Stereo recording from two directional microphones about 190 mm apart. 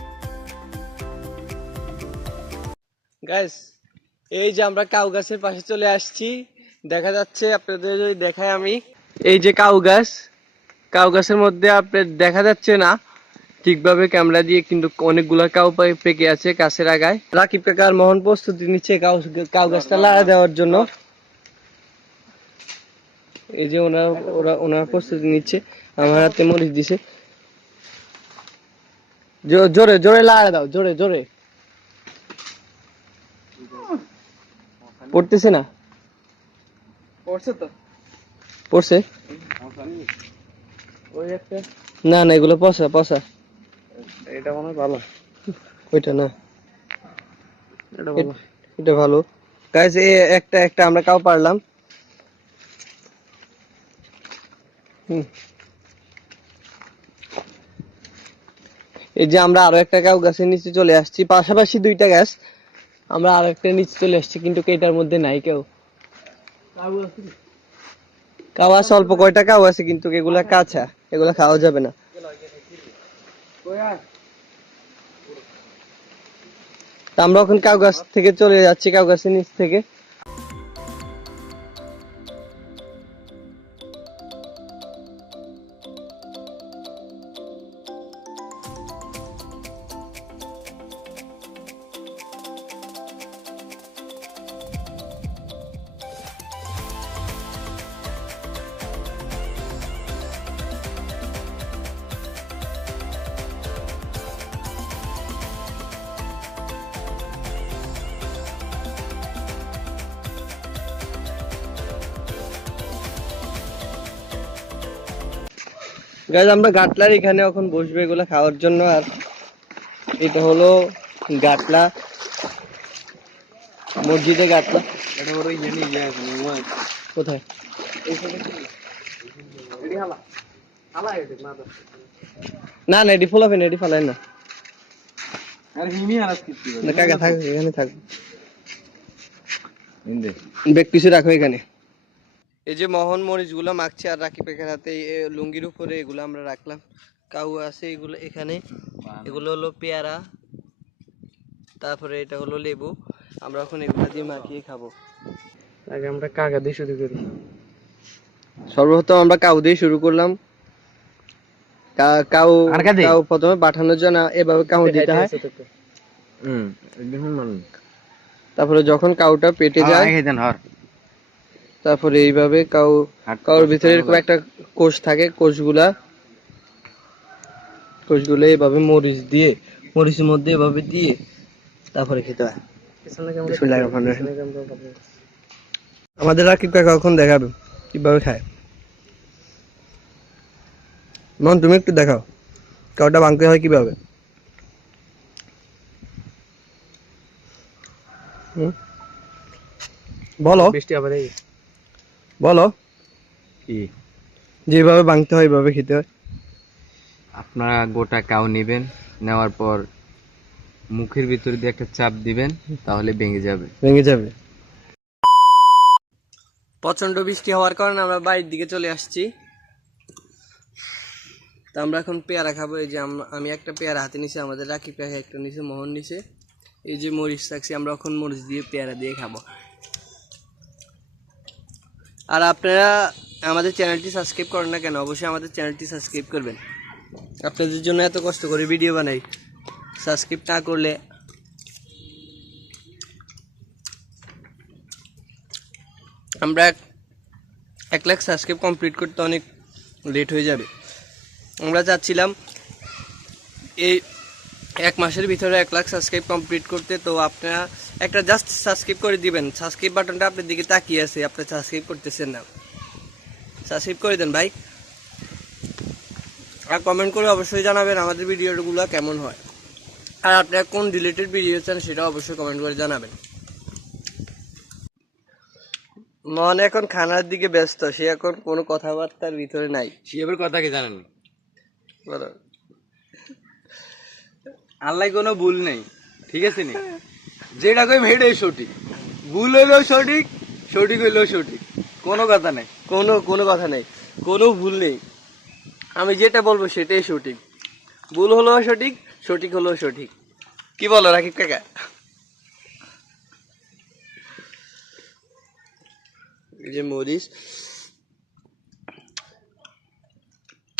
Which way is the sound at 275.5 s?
10° left (ahead or behind).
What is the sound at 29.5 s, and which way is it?
A man's voice, 15° left (ahead or behind).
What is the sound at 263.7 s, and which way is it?
Speech, 5° left (ahead or behind).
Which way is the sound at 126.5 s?
15° right (ahead or behind).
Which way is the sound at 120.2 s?
30° left (ahead or behind).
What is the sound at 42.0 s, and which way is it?
A man's voice, 25° left (ahead or behind).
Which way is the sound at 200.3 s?
10° left (ahead or behind).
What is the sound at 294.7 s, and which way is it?
Speech, 15° left (ahead or behind).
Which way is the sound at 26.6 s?
20° left (ahead or behind).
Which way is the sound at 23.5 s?
30° left (ahead or behind).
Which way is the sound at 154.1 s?
25° left (ahead or behind).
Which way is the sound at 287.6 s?
15° left (ahead or behind).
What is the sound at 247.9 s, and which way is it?
Speech, 10° right (ahead or behind).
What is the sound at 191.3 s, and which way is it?
Speech, 15° left (ahead or behind).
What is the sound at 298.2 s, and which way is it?
Speech, 10° left (ahead or behind).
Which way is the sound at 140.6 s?
50° left (ahead or behind).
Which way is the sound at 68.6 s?
25° left (ahead or behind).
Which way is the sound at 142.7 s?
55° left (ahead or behind).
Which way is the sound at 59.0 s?
20° left (ahead or behind).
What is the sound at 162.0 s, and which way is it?
A man's voice, 20° left (ahead or behind).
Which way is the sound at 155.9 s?
Centre (ahead or behind).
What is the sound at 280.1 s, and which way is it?
Speech, 5° left (ahead or behind).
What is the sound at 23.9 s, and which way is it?
Speech, 30° left (ahead or behind).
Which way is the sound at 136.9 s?
35° left (ahead or behind).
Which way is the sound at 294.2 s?
30° left (ahead or behind).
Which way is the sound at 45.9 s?
25° left (ahead or behind).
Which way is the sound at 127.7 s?
55° right (ahead or behind).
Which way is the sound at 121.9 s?
20° right (ahead or behind).